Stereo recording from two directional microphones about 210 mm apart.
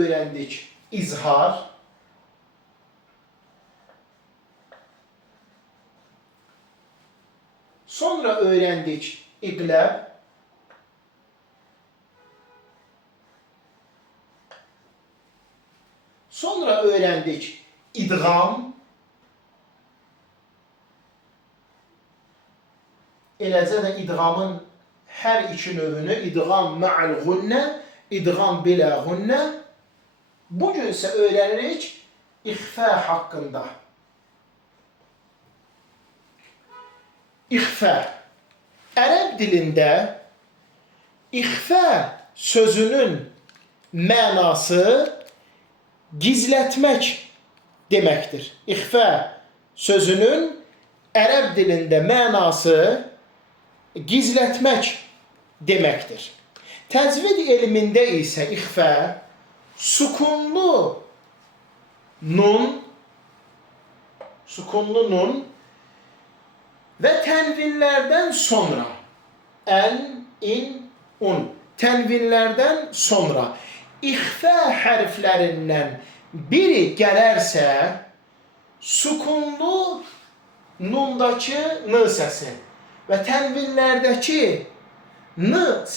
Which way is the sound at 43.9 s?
40° left (ahead or behind).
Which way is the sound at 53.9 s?
25° left (ahead or behind).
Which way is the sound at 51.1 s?
45° left (ahead or behind).